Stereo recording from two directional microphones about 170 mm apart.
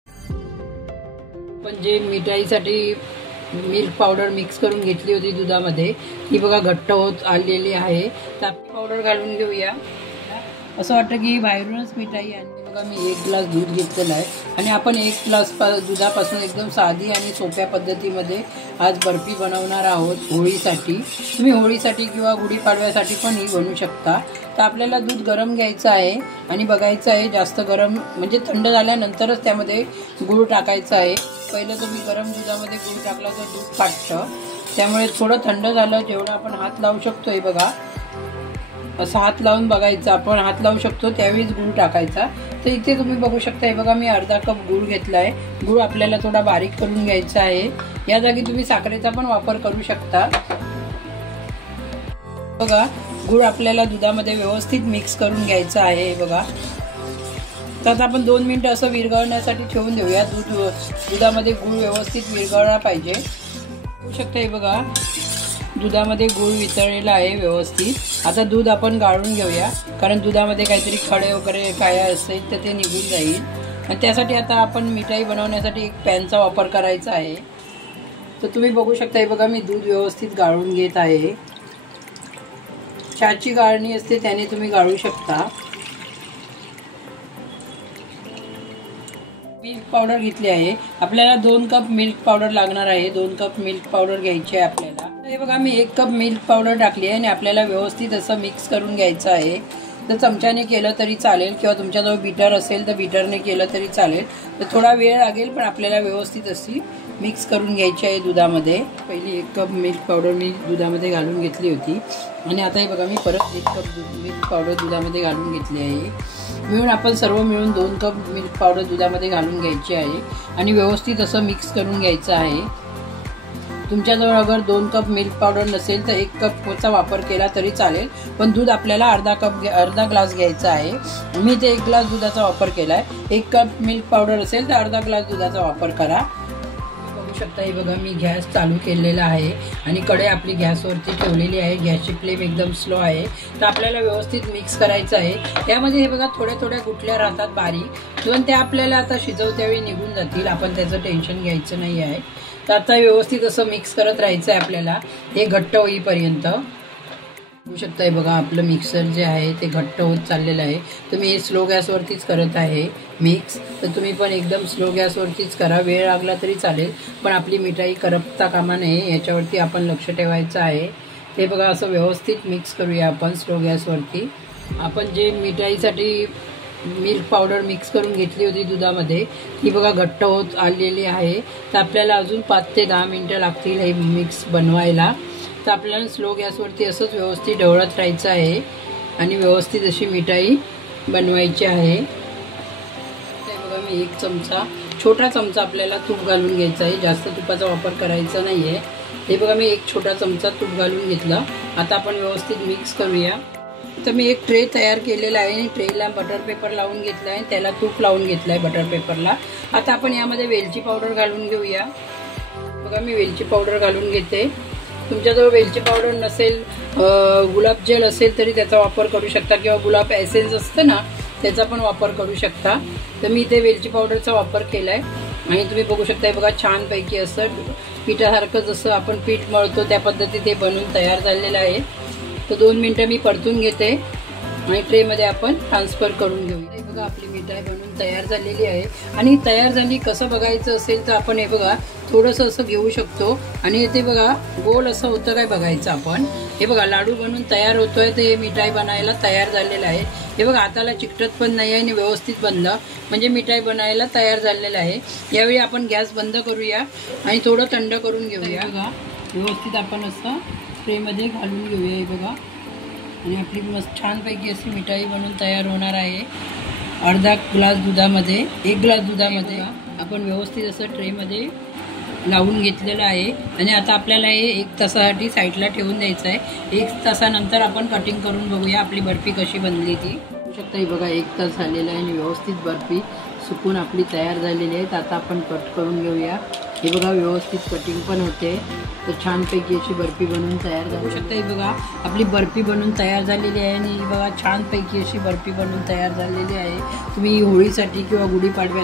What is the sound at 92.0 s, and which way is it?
A woman's voice, 35° right (ahead or behind).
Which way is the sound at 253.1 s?
85° right.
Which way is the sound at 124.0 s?
25° right (ahead or behind).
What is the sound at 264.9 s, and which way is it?
A woman's voice, 65° left (ahead or behind).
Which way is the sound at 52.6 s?
40° right (ahead or behind).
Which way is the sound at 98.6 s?
30° right (ahead or behind).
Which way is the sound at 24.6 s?
35° right (ahead or behind).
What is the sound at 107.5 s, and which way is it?
A woman's voice, 40° right (ahead or behind).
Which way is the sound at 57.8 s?
40° right (ahead or behind).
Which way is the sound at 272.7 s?
70° left (ahead or behind).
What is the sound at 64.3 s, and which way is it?
A woman's voice, 35° right (ahead or behind).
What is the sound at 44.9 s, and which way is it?
Speech, 45° right (ahead or behind).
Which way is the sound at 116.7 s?
25° right (ahead or behind).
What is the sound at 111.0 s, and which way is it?
A woman's voice, 40° right (ahead or behind).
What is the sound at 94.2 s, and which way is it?
A woman's voice, 35° right (ahead or behind).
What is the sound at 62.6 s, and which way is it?
A woman's voice, 30° right (ahead or behind).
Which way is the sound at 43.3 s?
30° right (ahead or behind).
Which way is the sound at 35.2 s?
35° right (ahead or behind).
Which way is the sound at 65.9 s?
35° right (ahead or behind).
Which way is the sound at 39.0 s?
30° right (ahead or behind).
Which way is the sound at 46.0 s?
45° right (ahead or behind).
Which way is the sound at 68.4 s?
35° right (ahead or behind).